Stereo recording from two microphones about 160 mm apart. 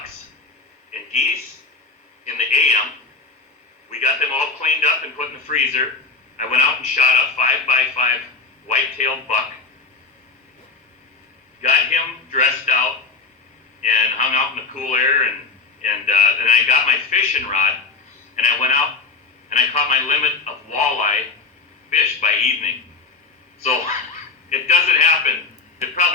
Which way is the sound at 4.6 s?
50° left (ahead or behind).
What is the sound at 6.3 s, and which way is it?
A man's voice, 50° left (ahead or behind).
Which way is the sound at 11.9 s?
50° left (ahead or behind).